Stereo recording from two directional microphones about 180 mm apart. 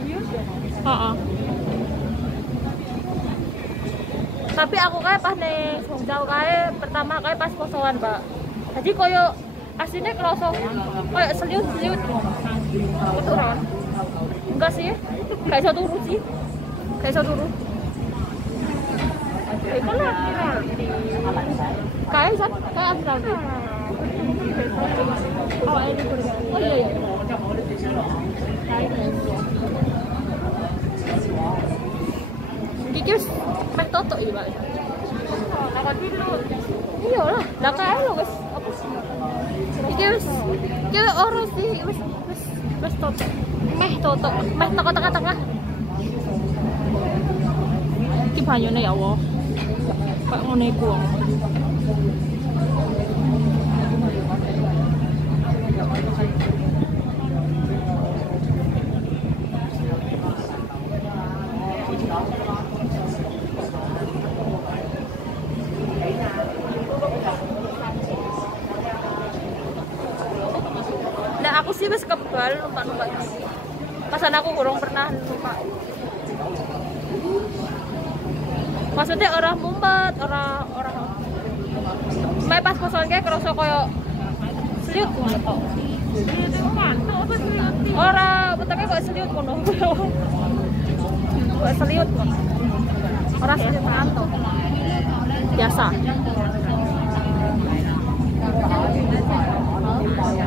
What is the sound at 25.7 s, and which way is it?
Speech, 30° right (ahead or behind).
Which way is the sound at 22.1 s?
20° right (ahead or behind).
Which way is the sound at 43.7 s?
35° right (ahead or behind).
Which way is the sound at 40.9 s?
25° right (ahead or behind).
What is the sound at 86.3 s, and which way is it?
Speech, 25° left (ahead or behind).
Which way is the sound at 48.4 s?
25° right (ahead or behind).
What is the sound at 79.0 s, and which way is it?
Speech, 10° right (ahead or behind).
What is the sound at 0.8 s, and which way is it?
Speech, 30° right (ahead or behind).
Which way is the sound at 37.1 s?
20° right (ahead or behind).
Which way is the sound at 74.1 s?
15° right (ahead or behind).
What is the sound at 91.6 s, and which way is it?
Speech, 15° right (ahead or behind).